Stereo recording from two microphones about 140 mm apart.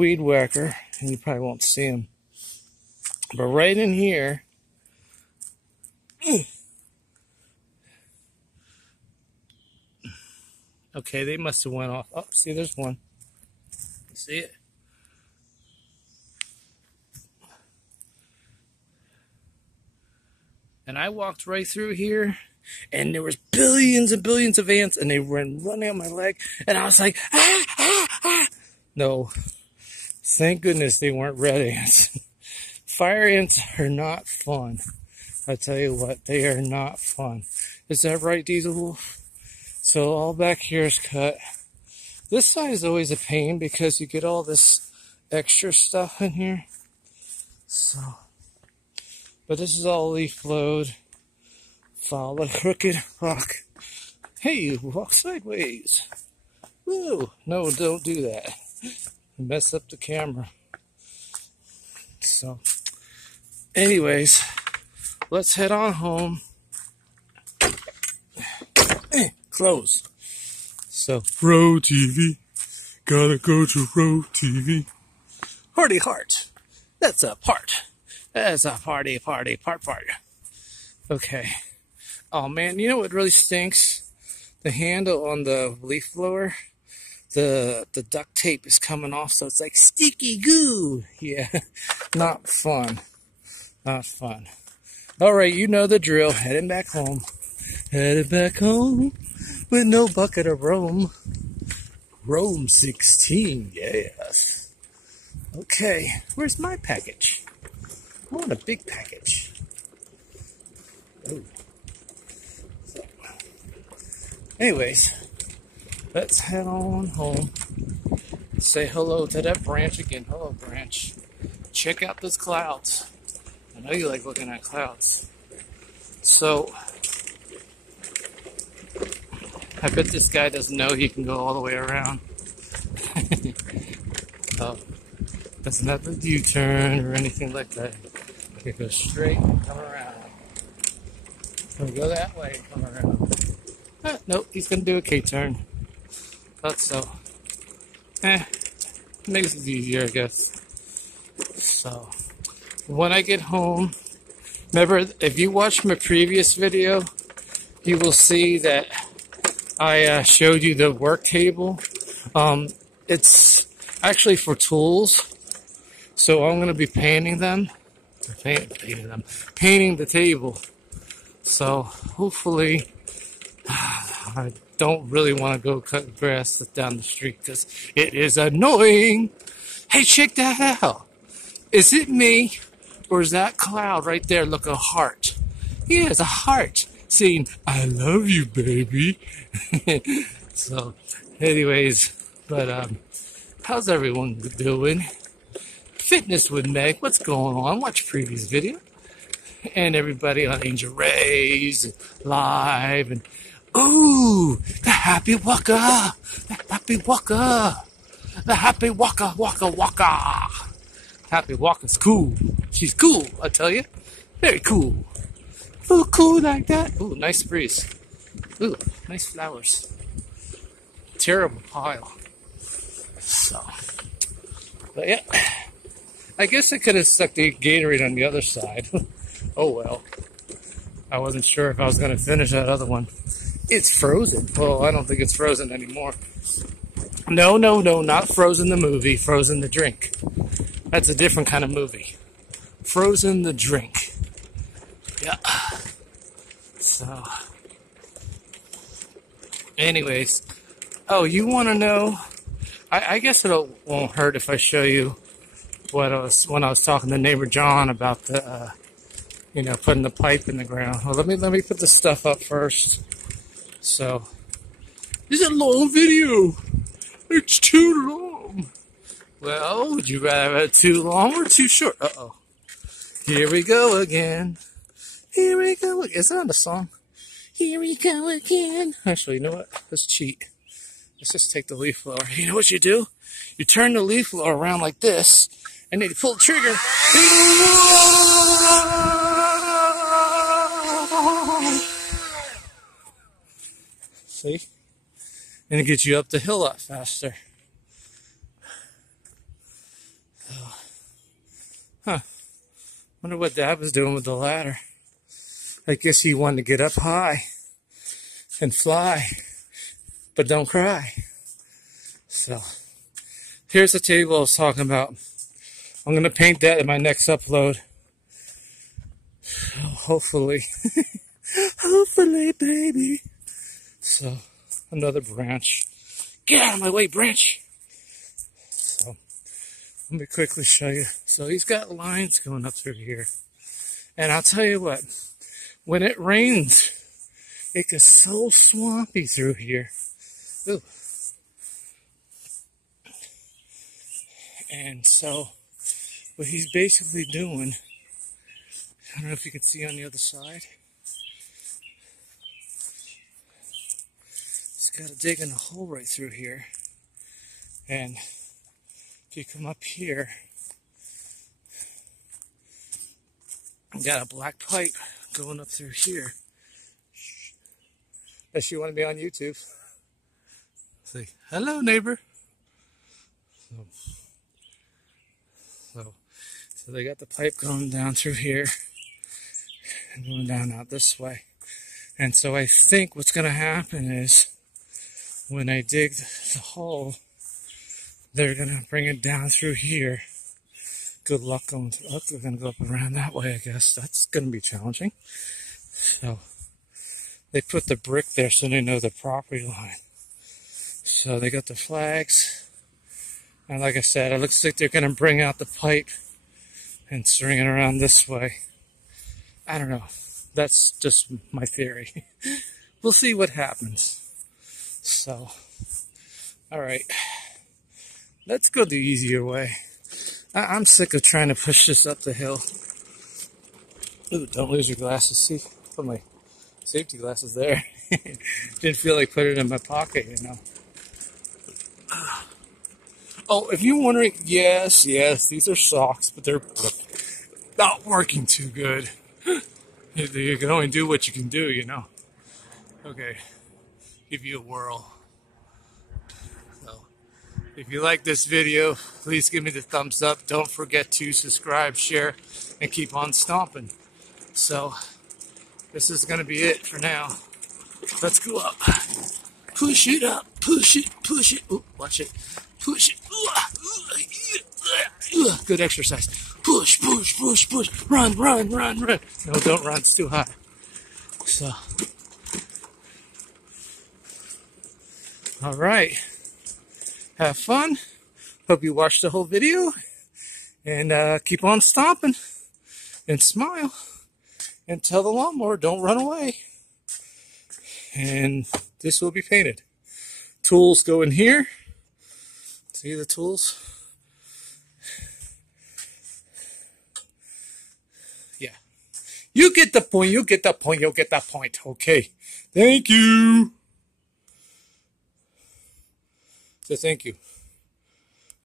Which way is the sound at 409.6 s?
Centre (ahead or behind).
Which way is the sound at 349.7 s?
10° left (ahead or behind).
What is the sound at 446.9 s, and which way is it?
Speech, centre (ahead or behind).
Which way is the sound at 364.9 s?
15° left (ahead or behind).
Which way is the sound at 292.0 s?
25° left (ahead or behind).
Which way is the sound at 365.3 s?
Centre (ahead or behind).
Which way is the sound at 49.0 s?
15° left (ahead or behind).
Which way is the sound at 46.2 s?
10° left (ahead or behind).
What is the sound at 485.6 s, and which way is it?
Speech, centre (ahead or behind).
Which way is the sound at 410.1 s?
10° left (ahead or behind).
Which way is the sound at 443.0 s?
5° left (ahead or behind).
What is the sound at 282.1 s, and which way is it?
Speech, centre (ahead or behind).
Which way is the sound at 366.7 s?
20° left (ahead or behind).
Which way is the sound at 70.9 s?
5° left (ahead or behind).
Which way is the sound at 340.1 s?
25° left (ahead or behind).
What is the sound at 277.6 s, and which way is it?
Speech, 30° left (ahead or behind).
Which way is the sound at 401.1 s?
10° left (ahead or behind).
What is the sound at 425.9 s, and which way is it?
Speech, 5° right (ahead or behind).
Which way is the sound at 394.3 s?
15° left (ahead or behind).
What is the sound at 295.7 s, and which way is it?
Speech, 10° left (ahead or behind).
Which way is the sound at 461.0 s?
5° right (ahead or behind).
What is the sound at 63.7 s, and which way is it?
Speech, 5° left (ahead or behind).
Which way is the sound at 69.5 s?
20° left (ahead or behind).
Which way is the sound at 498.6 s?
Centre (ahead or behind).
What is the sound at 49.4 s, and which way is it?
Speech, 5° left (ahead or behind).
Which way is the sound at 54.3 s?
10° left (ahead or behind).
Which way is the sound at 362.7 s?
15° left (ahead or behind).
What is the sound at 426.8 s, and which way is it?
Speech, 10° left (ahead or behind).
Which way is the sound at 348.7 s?
10° left (ahead or behind).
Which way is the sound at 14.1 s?
Centre (ahead or behind).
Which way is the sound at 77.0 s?
20° left (ahead or behind).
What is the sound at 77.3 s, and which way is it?
Speech, 10° left (ahead or behind).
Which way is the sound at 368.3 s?
20° left (ahead or behind).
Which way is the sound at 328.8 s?
20° left (ahead or behind).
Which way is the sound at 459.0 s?
5° right (ahead or behind).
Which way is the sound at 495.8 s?
15° left (ahead or behind).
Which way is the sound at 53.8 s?
10° left (ahead or behind).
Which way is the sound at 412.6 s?
15° left (ahead or behind).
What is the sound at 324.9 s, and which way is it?
Speech, 5° left (ahead or behind).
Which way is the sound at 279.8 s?
35° left (ahead or behind).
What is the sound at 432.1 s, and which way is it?
Chewing, 15° left (ahead or behind).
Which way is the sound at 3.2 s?
10° left (ahead or behind).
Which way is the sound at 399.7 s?
15° left (ahead or behind).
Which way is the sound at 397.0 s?
15° left (ahead or behind).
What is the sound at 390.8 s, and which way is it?
Speech, 20° left (ahead or behind).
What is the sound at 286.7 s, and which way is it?
Dental drill, 25° left (ahead or behind).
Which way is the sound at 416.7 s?
Centre (ahead or behind).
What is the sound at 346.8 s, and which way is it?
Speech, 10° left (ahead or behind).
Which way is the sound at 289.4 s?
Centre (ahead or behind).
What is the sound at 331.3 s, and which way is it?
Speech, 10° left (ahead or behind).